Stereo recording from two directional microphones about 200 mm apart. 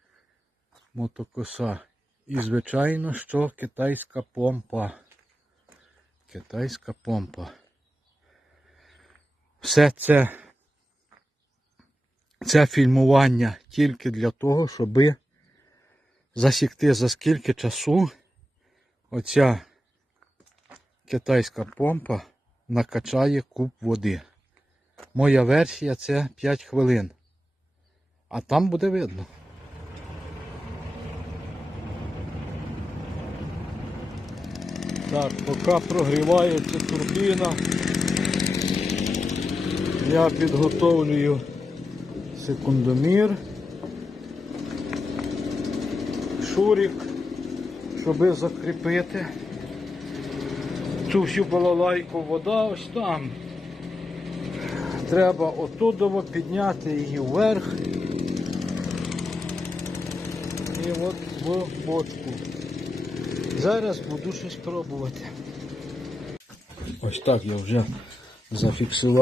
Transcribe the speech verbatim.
мотокоса. І, звичайно, що китайська помпа. Китайська помпа. Все це, це фільмування тільки для того, щоб засікти, за скільки часу оця китайська помпа накачає куб води. Моя версія це п'ять хвилин. А там буде видно. Так, поки прогрівається турбіна, я підготовлюю секундомір, шурик, щоб закріпити цю всю балалайку. Вода ось там. Треба отудово підняти її вверх і от в бочку. Зараз буду щось пробувати. Ось так я вже зафіксував.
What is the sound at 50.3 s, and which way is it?
Speech, centre (ahead or behind).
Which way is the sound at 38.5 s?
20° left (ahead or behind).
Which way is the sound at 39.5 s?
Centre (ahead or behind).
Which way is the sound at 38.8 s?
35° left (ahead or behind).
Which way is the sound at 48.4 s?
Centre (ahead or behind).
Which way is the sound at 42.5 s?
Centre (ahead or behind).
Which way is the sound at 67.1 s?
35° left (ahead or behind).